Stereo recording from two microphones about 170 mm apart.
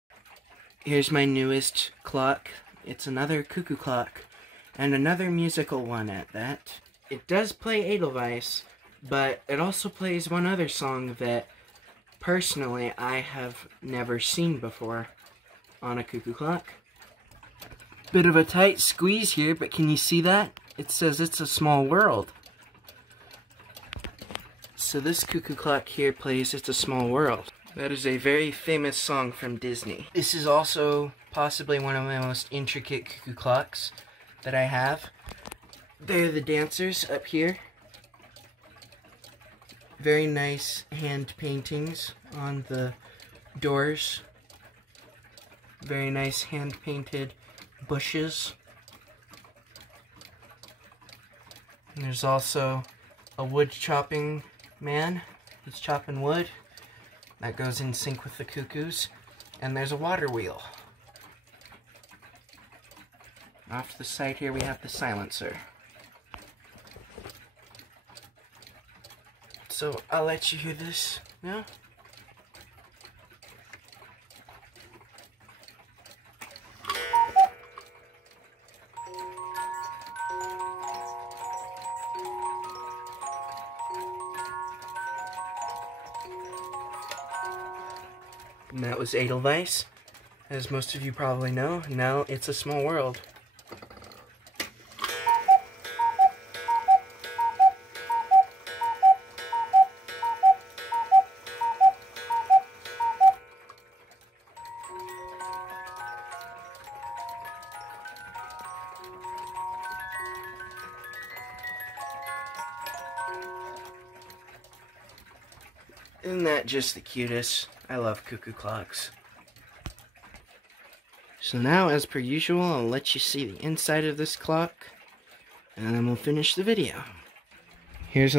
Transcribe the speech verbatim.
Here's my newest clock. It's another cuckoo clock, and another musical one at that. It does play Edelweiss, but it also plays one other song that, personally, I have never seen before on a cuckoo clock. Bit of a tight squeeze here, but can you see that? It says It's a Small World. So this cuckoo clock here plays It's a Small World. That is a very famous song from Disney. This is also possibly one of my most intricate cuckoo clocks that I have. They're the dancers up here. Very nice hand paintings on the doors. Very nice hand painted bushes. And there's also a wood chopping man. He's chopping wood. That goes in sync with the cuckoos. And there's a water wheel. Off to the side here we have the silencer. So I'll let you hear this now. And that was Edelweiss, as most of you probably know. Now It's a Small World. Isn't that just the cutest? I love cuckoo clocks. So now, as per usual, I'll let you see the inside of this clock, and then we'll finish the video. Here's a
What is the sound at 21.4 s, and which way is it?
Speech, 20° right (ahead or behind).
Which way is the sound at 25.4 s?
15° left (ahead or behind).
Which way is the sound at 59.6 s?
15° left (ahead or behind).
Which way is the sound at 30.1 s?
10° right (ahead or behind).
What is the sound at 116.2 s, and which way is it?
Speech, 10° left (ahead or behind).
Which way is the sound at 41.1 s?
20° left (ahead or behind).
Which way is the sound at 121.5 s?
5° left (ahead or behind).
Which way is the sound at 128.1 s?
10° right (ahead or behind).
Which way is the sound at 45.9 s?
10° left (ahead or behind).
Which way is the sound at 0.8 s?
5° right (ahead or behind).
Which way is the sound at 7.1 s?
10° left (ahead or behind).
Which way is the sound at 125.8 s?
5° left (ahead or behind).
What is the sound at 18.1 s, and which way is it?
Speech, 20° right (ahead or behind).